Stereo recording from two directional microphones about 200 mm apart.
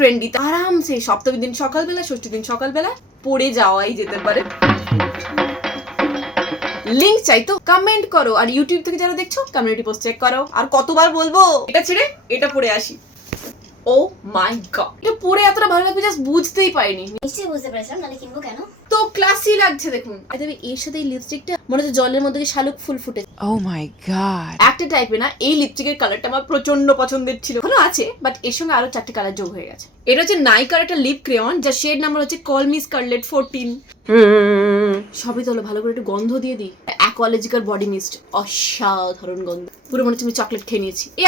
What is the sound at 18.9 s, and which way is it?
A child's voice, 20° left (ahead or behind).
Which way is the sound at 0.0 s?
15° left (ahead or behind).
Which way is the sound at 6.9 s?
20° left (ahead or behind).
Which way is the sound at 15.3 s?
15° left (ahead or behind).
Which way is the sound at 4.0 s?
Centre (ahead or behind).